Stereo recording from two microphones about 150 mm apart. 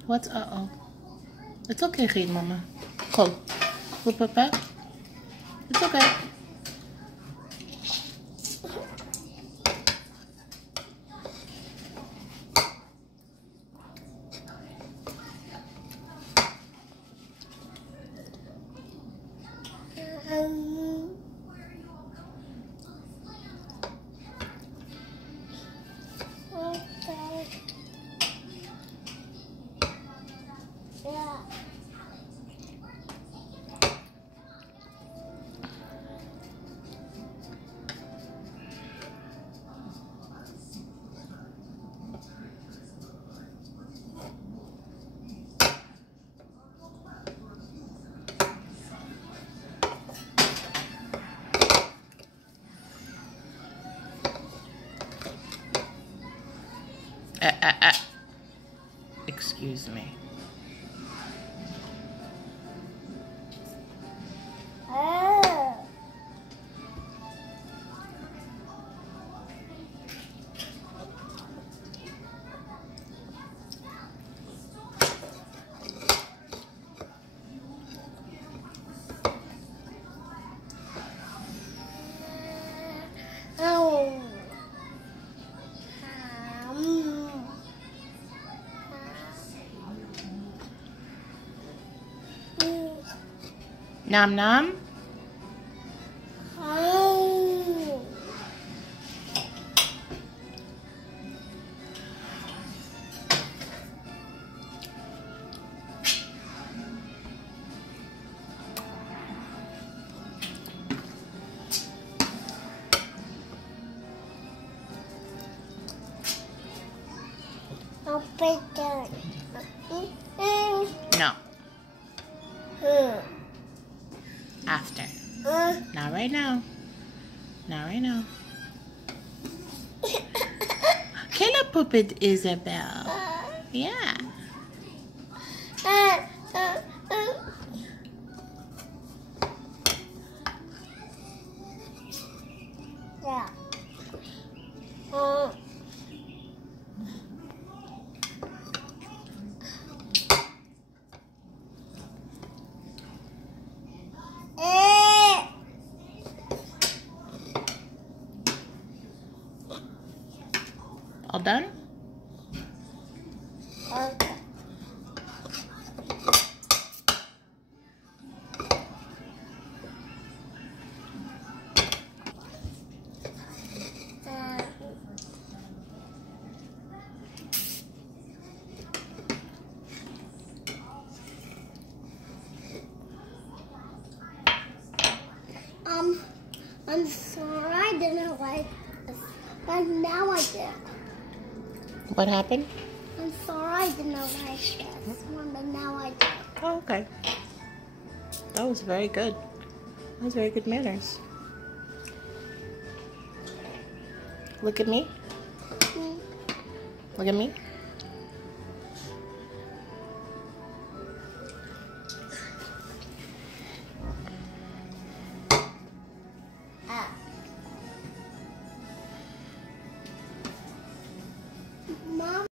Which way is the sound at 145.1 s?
5° right (ahead or behind).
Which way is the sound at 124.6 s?
Centre (ahead or behind).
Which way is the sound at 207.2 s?
30° right (ahead or behind).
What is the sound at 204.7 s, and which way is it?
A woman's voice, 20° right (ahead or behind).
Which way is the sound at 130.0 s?
Centre (ahead or behind).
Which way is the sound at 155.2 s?
10° right (ahead or behind).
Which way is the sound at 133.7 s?
Centre (ahead or behind).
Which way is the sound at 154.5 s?
5° left (ahead or behind).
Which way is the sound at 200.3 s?
20° right (ahead or behind).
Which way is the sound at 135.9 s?
5° right (ahead or behind).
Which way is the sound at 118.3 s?
Centre (ahead or behind).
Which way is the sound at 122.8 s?
10° right (ahead or behind).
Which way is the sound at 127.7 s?
Centre (ahead or behind).